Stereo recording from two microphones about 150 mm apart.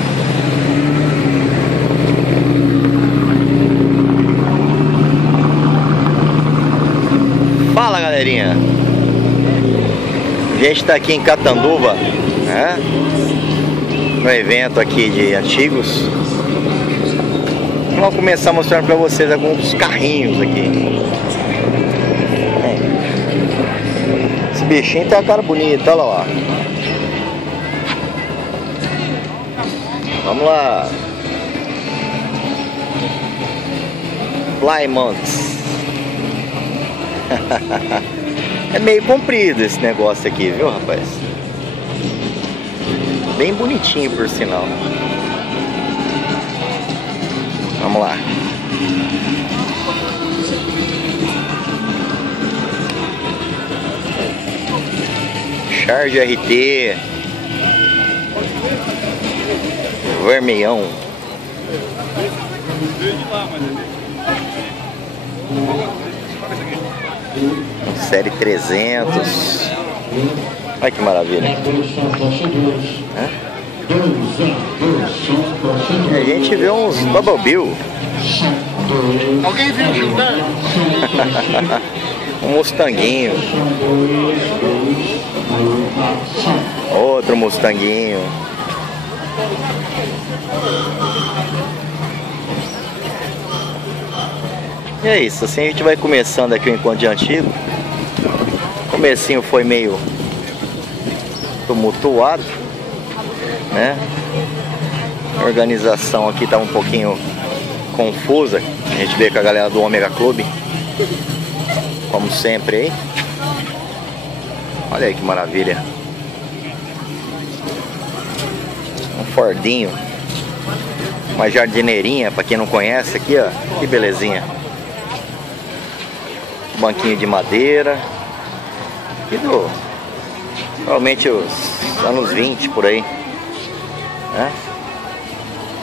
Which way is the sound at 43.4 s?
10° left (ahead or behind).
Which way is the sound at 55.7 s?
5° left (ahead or behind).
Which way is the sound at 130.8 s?
15° left (ahead or behind).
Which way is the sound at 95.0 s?
5° left (ahead or behind).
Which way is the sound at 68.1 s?
20° left (ahead or behind).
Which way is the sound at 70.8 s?
5° left (ahead or behind).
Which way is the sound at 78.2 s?
25° right (ahead or behind).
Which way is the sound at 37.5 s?
5° left (ahead or behind).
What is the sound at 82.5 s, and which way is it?
Speech, 5° left (ahead or behind).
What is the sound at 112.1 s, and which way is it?
Speech, 25° left (ahead or behind).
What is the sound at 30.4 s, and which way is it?
Speech, 10° right (ahead or behind).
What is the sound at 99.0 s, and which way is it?
Speech, 10° left (ahead or behind).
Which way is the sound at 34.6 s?
5° left (ahead or behind).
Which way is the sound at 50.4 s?
35° right (ahead or behind).